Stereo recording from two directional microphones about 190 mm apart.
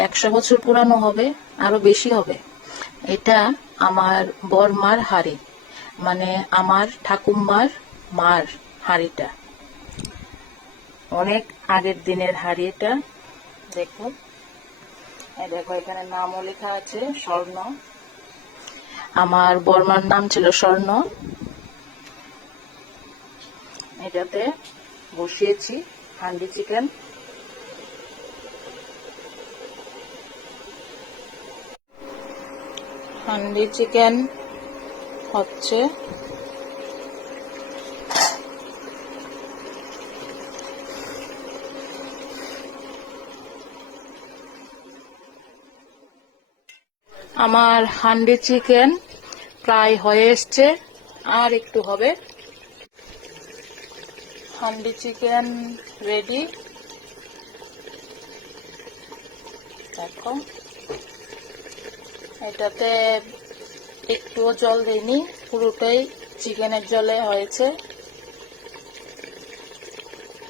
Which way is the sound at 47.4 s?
35° left (ahead or behind).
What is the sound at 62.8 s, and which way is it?
Speech, 20° left (ahead or behind).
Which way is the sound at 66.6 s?
20° left (ahead or behind).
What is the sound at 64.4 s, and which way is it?
Speech, 15° left (ahead or behind).